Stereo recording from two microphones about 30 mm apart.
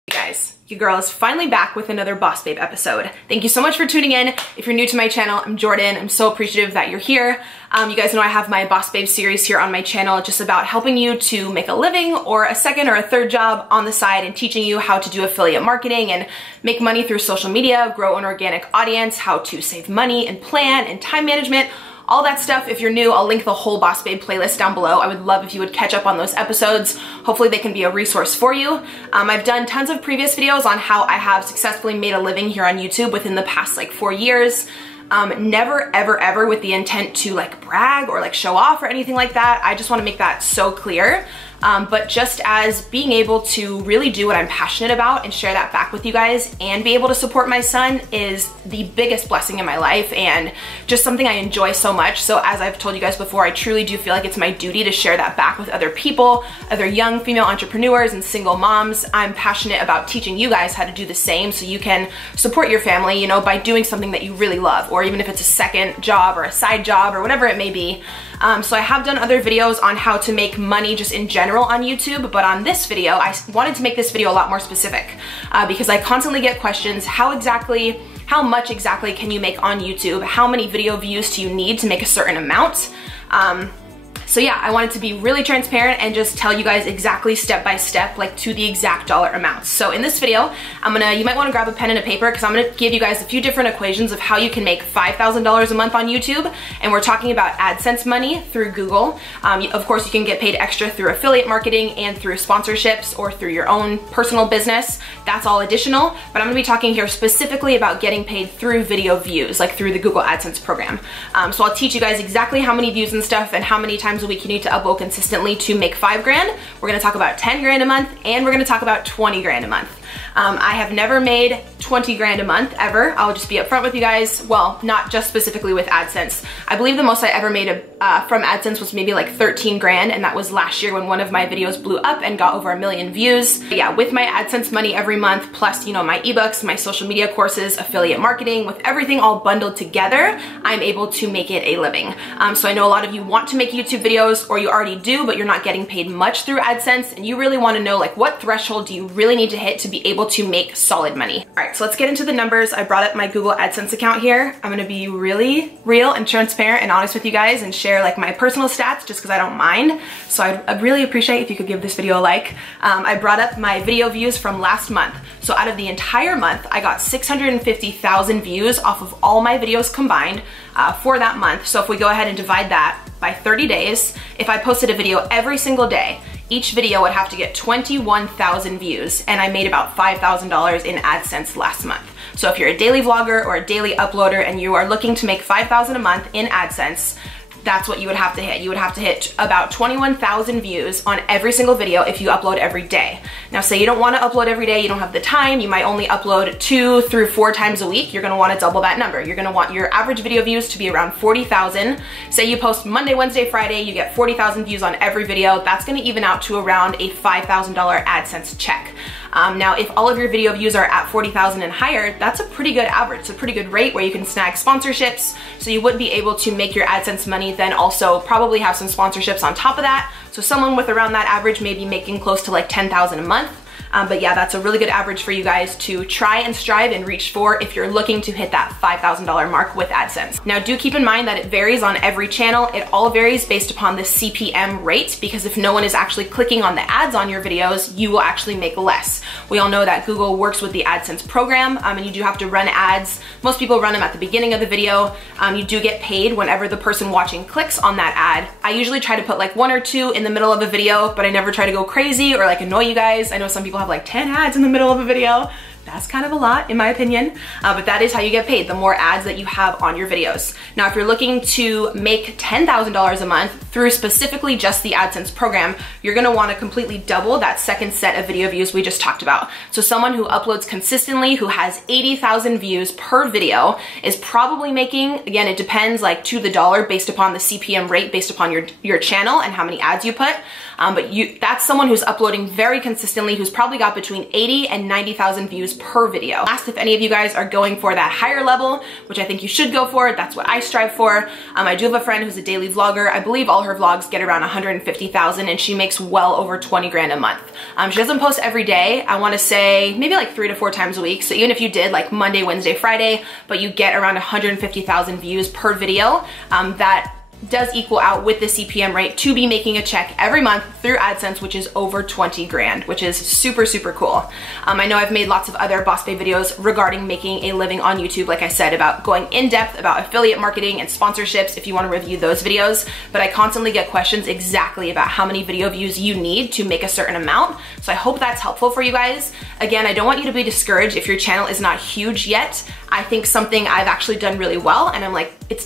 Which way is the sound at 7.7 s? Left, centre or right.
Right.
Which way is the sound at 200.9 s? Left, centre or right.
Right.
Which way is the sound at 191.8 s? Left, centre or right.
Centre.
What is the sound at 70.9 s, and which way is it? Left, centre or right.
A woman's voice, centre.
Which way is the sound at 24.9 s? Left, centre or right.
Centre.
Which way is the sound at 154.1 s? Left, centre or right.
Centre.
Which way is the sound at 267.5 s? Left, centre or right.
Centre.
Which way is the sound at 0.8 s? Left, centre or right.
Centre.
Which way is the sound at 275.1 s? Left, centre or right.
Centre.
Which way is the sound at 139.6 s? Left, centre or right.
Centre.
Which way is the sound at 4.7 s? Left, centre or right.
Right.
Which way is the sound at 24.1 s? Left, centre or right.
Centre.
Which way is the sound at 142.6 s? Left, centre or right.
Right.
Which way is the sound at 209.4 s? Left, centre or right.
Centre.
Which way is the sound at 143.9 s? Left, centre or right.
Centre.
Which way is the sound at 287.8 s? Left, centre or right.
Centre.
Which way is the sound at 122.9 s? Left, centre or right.
Centre.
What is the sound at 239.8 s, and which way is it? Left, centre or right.
A woman's voice, centre.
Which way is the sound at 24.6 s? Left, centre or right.
Right.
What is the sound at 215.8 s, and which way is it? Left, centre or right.
Speech, centre.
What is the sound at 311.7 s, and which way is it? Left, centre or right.
A woman's voice, centre.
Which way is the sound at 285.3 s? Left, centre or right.
Right.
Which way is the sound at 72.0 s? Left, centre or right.
Centre.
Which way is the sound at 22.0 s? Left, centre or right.
Right.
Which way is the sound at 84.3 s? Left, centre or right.
Centre.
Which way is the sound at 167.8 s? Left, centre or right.
Centre.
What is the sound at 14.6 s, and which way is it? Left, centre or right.
A woman's voice, right.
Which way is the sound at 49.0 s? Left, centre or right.
Centre.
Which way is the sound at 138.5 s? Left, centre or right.
Centre.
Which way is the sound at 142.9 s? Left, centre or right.
Centre.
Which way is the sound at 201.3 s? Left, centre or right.
Centre.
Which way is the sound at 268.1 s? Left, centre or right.
Centre.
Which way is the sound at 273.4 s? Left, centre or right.
Centre.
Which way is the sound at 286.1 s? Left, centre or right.
Centre.